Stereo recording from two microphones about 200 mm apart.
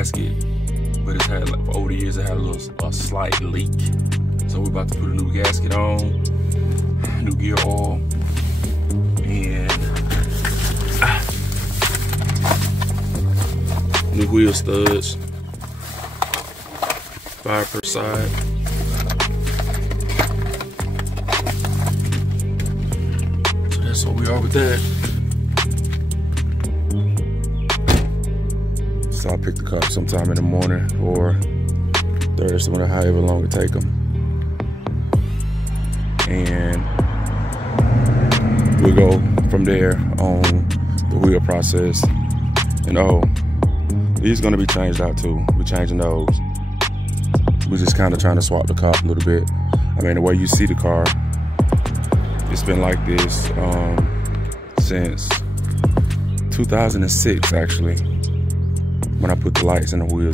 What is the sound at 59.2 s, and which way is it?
Speech, 10° right (ahead or behind).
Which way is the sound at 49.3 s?
15° right (ahead or behind).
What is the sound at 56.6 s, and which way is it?
Speech, 10° right (ahead or behind).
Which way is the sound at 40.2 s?
15° right (ahead or behind).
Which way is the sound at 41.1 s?
10° right (ahead or behind).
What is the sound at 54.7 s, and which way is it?
Music, centre (ahead or behind).